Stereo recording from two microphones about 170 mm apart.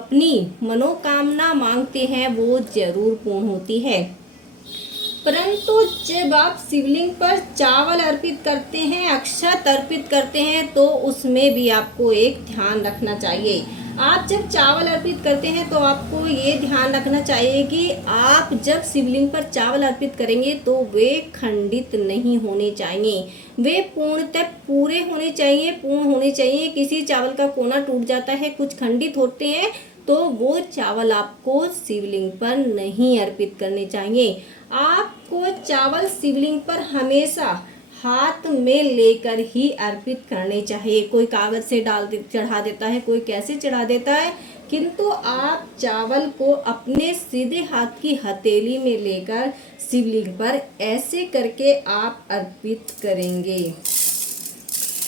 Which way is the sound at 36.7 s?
45° right (ahead or behind).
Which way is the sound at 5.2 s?
40° right (ahead or behind).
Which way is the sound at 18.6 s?
45° right (ahead or behind).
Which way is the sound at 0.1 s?
45° right (ahead or behind).